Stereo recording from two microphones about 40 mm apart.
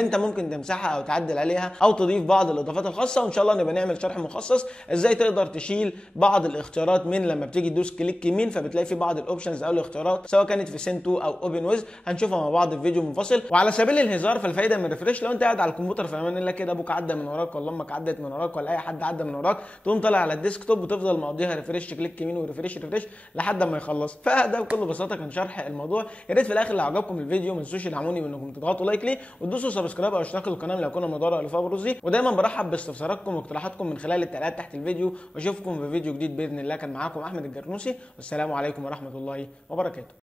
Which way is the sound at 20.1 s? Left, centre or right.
Left.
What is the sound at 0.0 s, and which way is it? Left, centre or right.
A man's voice, left.